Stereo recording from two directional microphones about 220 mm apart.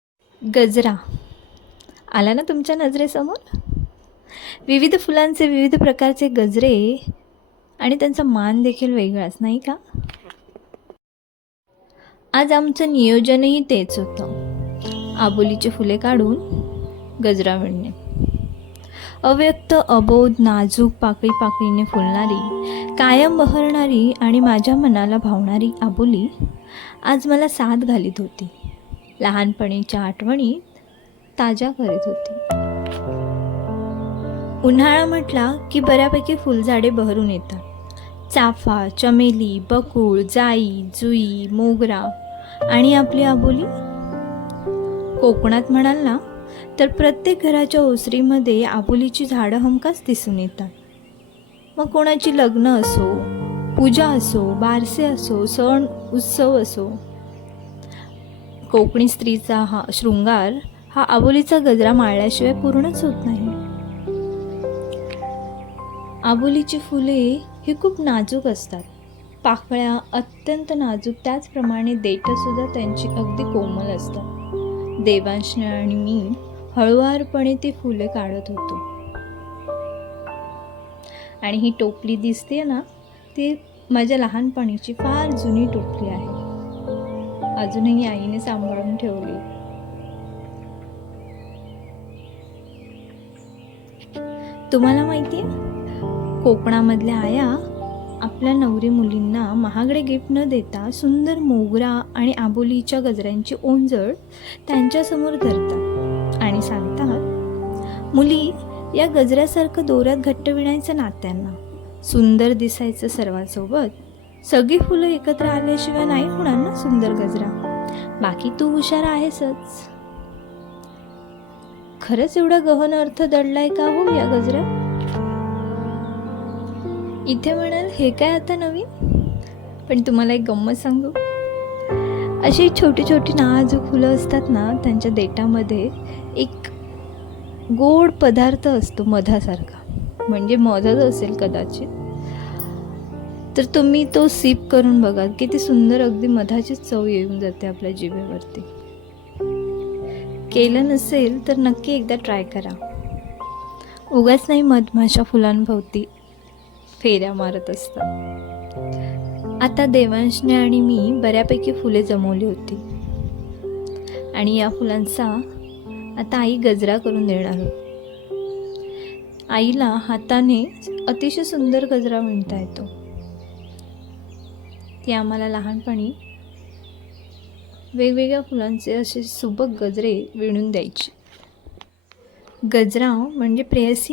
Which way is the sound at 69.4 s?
40° left (ahead or behind).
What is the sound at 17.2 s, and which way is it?
A woman's voice, 45° left (ahead or behind).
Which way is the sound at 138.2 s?
45° left (ahead or behind).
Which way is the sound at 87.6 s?
35° left (ahead or behind).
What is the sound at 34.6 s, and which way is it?
A woman's voice, 50° left (ahead or behind).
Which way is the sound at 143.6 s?
45° left (ahead or behind).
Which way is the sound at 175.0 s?
50° left (ahead or behind).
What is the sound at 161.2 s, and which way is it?
Speech, 55° left (ahead or behind).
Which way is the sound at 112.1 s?
50° left (ahead or behind).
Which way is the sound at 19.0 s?
50° left (ahead or behind).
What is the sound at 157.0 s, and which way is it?
A woman's voice, 50° left (ahead or behind).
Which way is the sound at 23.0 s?
55° left (ahead or behind).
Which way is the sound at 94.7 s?
45° left (ahead or behind).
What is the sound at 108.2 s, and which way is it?
A woman's voice, 55° left (ahead or behind).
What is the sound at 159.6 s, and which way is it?
A woman's voice, 50° left (ahead or behind).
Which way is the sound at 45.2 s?
55° left (ahead or behind).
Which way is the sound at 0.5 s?
45° left (ahead or behind).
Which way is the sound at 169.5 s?
50° left (ahead or behind).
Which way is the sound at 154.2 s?
55° left (ahead or behind).